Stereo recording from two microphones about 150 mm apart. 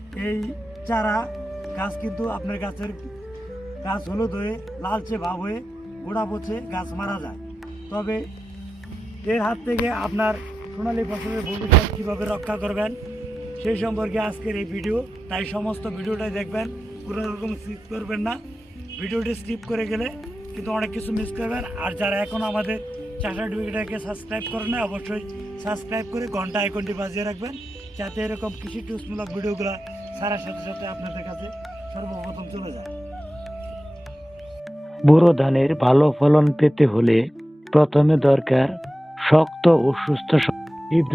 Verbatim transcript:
এই চারা গাছ কিন্তু আপনার গাছের গাছ হলুদ হয়ে লালচে ভাব হয়ে গোড়া পচে গাছ মারা যায়। তবে এর হাত থেকে আপনার সোনালী ফসলের ভবিষ্যৎ কীভাবে রক্ষা করবেন সেই সম্পর্কে আজকের এই ভিডিও। তাই সমস্ত ভিডিওটাই দেখবেন, কোনো রকম স্কিপ করবেন না। ভিডিওটি স্কিপ করে গেলে কিন্তু অনেক কিছু মিস করবেন। আর যারা এখন আমাদের চাষা টিভিটাকে সাবস্ক্রাইব করেন না, অবশ্যই সাবস্ক্রাইব করে ঘন্টা আইকনটি বাজিয়ে রাখবেন, যাতে এরকম কৃষি টিপসমূলক ভিডিওগুলো ছাড়ার সাথে সাথে আপনাদের কাছে সর্বপ্রথম চলে যায়। বোরো ধানের ভালো ফলন পেতে হলে প্রথমে দরকার শক্ত ও সুস্থ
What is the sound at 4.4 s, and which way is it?
Speech, 15° left (ahead or behind).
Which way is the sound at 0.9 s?
15° left (ahead or behind).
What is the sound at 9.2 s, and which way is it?
A man's voice, 5° left (ahead or behind).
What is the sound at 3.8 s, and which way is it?
Speech, 30° left (ahead or behind).